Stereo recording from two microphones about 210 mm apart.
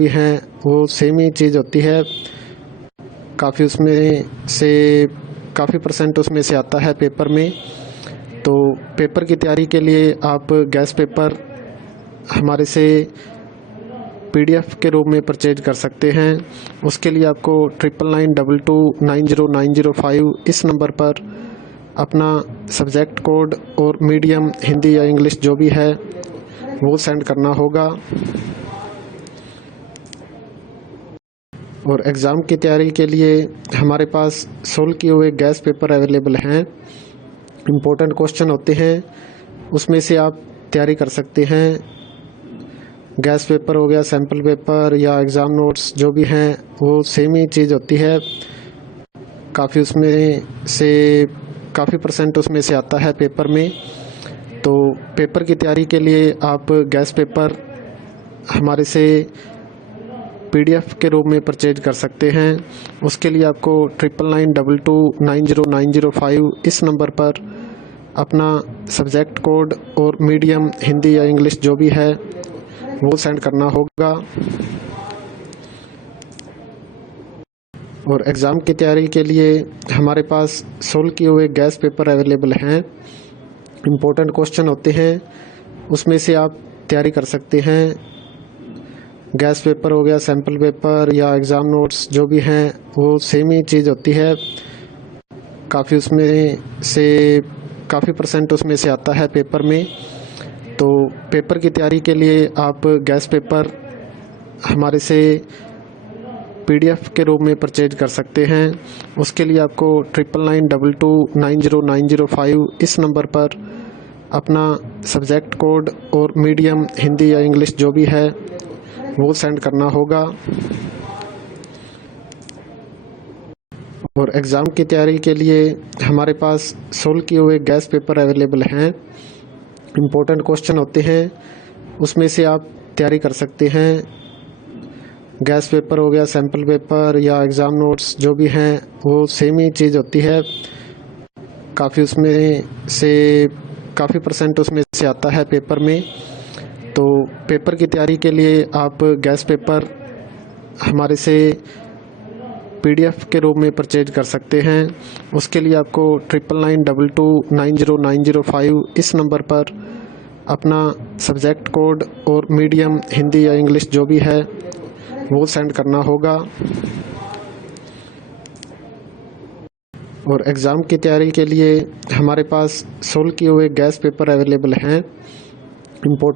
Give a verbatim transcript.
हैं वो सेम ही चीज़ होती है। काफ़ी उसमें से काफ़ी परसेंट उसमें से आता है पेपर में। तो पेपर की तैयारी के लिए आप गैस पेपर हमारे से पीडीएफ के रूप में परचेज कर सकते हैं। उसके लिए आपको triple nine double two nine zero nine zero five इस नंबर पर अपना सब्जेक्ट कोड और मीडियम हिंदी या इंग्लिश जो भी है वो सेंड करना होगा। और एग्ज़ाम की तैयारी के लिए हमारे पास सोल्व किए हुए गैस पेपर अवेलेबल हैं। इम्पोर्टेंट क्वेश्चन होते हैं, उसमें से आप तैयारी कर सकते हैं। गैस पेपर हो गया, सैम्पल पेपर या एग्ज़ाम नोट्स जो भी हैं वो सेम ही चीज़ होती है। काफ़ी उसमें से काफ़ी परसेंट उसमें से आता है पेपर में। तो पेपर की तैयारी के लिए आप गैस पेपर हमारे से पीडीएफ के रूप में परचेज कर सकते हैं। उसके लिए आपको triple nine double two nine zero nine zero five इस नंबर पर अपना सब्जेक्ट कोड और मीडियम हिंदी या इंग्लिश जो भी है वो सेंड करना होगा। और एग्ज़ाम की तैयारी के लिए हमारे पास सोल्व किए हुए गैस पेपर अवेलेबल हैं। इम्पोर्टेंट क्वेश्चन होते हैं, उसमें से आप तैयारी कर सकते हैं। गैस पेपर हो गया, सैम्पल पेपर या एग्ज़ाम नोट्स जो भी हैं वो सेम ही चीज़ होती है। काफ़ी उसमें से काफ़ी परसेंट उसमें से आता है पेपर में। तो पेपर की तैयारी के लिए आप गैस पेपर हमारे से पीडीएफ के रूप में परचेज कर सकते हैं। उसके लिए आपको triple nine double two nine zero nine zero five इस नंबर पर अपना सब्जेक्ट कोड और मीडियम हिंदी या इंग्लिश जो भी है वो सेंड करना होगा। और एग्ज़ाम की तैयारी के लिए हमारे पास सोल्व किए हुए गैस पेपर अवेलेबल हैं। इम्पोर्टेंट क्वेश्चन होते हैं, उसमें से आप तैयारी कर सकते हैं। गैस पेपर हो गया, सैम्पल पेपर या एग्ज़ाम नोट्स जो भी हैं वो सेम ही चीज़ होती है। काफ़ी उसमें से काफ़ी परसेंट उसमें से आता है पेपर में। तो पेपर की तैयारी के लिए आप गैस पेपर हमारे से पीडीएफ के रूप में परचेज कर सकते हैं। उसके लिए आपको triple nine double two nine zero nine zero five इस नंबर पर अपना सब्जेक्ट कोड और मीडियम हिंदी या इंग्लिश जो भी है वो सेंड करना होगा। और एग्ज़ाम की तैयारी के लिए हमारे पास सोल्व किए हुए गैस पेपर अवेलेबल हैं। इम्पोर्टेंट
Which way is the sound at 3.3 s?
50° right (ahead or behind).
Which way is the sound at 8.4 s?
50° right (ahead or behind).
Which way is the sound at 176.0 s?
45° right (ahead or behind).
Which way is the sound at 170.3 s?
50° right (ahead or behind).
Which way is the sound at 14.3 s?
50° right (ahead or behind).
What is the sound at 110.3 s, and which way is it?
Speech, 55° right (ahead or behind).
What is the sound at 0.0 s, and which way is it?
Speech, 50° right (ahead or behind).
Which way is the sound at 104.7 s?
50° right (ahead or behind).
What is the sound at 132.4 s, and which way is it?
A man's voice, 50° right (ahead or behind).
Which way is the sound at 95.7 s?
50° right (ahead or behind).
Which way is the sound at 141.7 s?
50° right (ahead or behind).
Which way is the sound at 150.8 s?
50° right (ahead or behind).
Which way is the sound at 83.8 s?
45° right (ahead or behind).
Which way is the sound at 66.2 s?
50° right (ahead or behind).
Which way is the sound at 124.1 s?
50° right (ahead or behind).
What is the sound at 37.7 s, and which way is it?
Speech, 45° right (ahead or behind).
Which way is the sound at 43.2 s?
45° right (ahead or behind).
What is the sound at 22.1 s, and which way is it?
Speech, 50° right (ahead or behind).